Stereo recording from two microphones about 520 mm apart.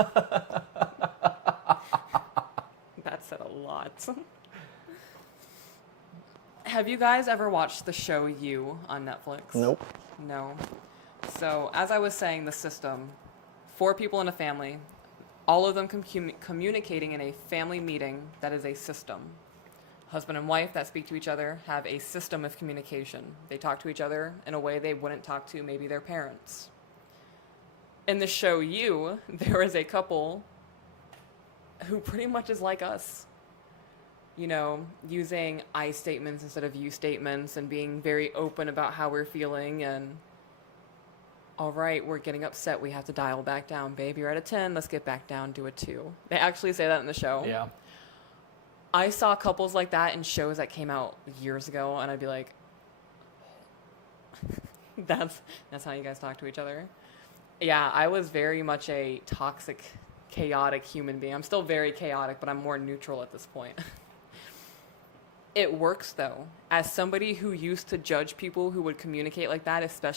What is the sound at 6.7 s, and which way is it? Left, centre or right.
Speech, left.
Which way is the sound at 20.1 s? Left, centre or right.
Left.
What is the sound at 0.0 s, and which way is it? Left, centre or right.
Snicker, right.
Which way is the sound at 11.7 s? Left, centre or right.
Left.